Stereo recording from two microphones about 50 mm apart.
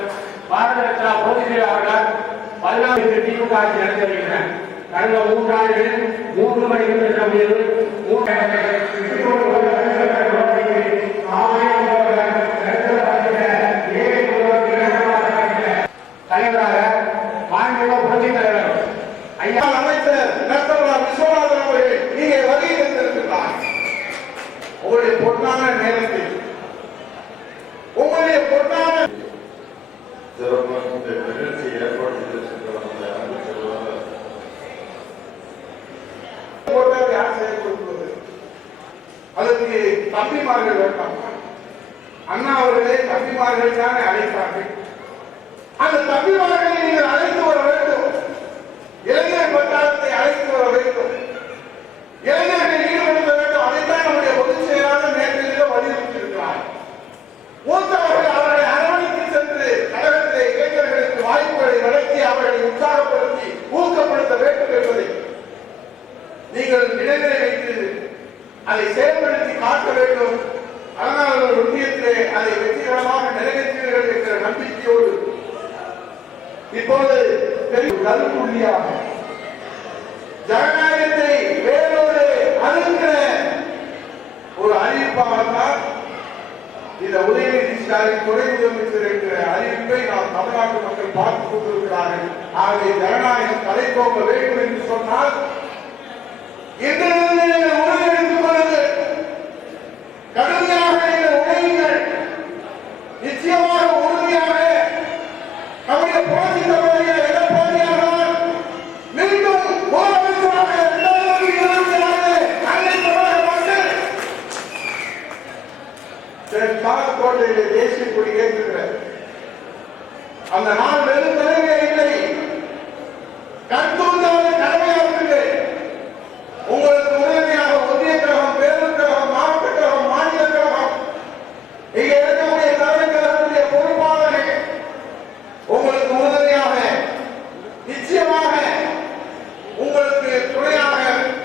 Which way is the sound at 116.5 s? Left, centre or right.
Centre.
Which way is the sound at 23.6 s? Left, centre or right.
Centre.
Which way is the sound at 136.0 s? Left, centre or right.
Centre.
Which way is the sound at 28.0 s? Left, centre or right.
Centre.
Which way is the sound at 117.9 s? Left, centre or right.
Centre.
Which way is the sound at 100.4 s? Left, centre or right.
Centre.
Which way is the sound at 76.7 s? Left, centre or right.
Centre.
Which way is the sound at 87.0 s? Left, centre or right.
Right.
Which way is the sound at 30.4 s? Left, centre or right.
Centre.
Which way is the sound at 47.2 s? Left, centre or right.
Centre.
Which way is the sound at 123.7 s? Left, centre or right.
Centre.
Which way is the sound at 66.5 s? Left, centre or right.
Right.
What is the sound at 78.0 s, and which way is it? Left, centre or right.
A man's voice, centre.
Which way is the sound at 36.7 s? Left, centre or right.
Centre.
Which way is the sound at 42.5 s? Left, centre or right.
Centre.